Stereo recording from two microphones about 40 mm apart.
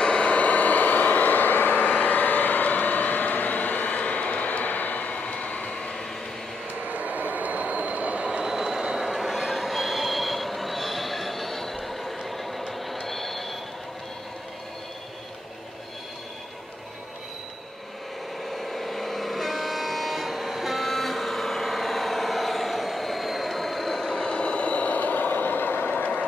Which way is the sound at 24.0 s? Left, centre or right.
Centre.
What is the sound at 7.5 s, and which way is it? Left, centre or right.
Train, right.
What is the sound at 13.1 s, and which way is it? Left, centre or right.
Train wheels squealing, centre.